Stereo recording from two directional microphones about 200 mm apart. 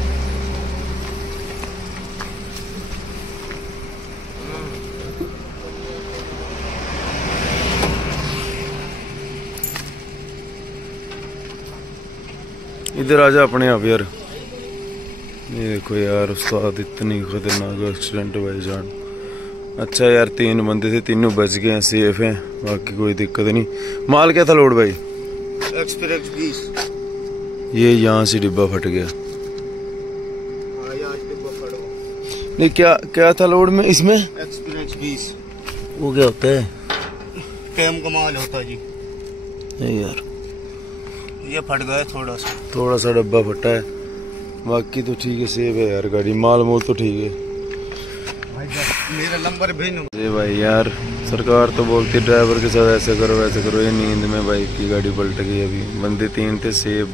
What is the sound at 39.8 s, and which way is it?
Speech, 25° right (ahead or behind).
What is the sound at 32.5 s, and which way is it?
Speech, 30° right (ahead or behind).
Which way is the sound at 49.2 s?
55° right (ahead or behind).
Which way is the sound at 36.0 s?
10° right (ahead or behind).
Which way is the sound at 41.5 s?
35° right (ahead or behind).